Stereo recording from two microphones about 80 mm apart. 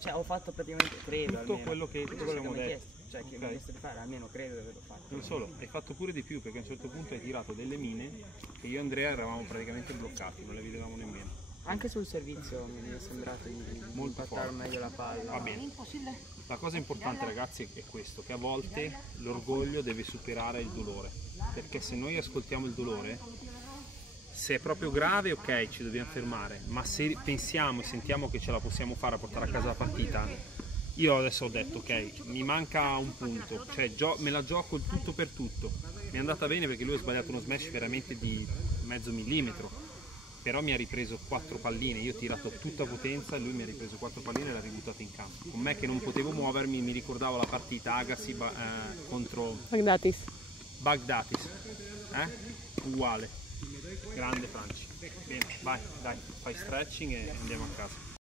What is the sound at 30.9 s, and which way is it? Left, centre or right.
Speech, left.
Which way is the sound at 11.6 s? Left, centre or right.
Left.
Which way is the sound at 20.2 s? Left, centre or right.
Left.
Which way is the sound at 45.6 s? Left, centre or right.
Left.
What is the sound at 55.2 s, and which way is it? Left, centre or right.
Speech, left.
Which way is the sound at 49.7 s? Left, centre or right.
Left.